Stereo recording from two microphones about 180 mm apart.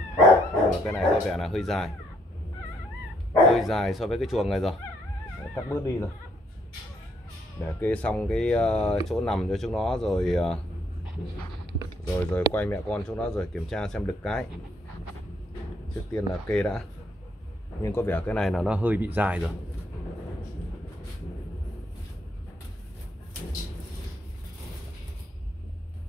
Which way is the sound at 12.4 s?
10° left (ahead or behind).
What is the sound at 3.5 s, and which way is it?
Speech, centre (ahead or behind).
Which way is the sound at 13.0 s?
5° left (ahead or behind).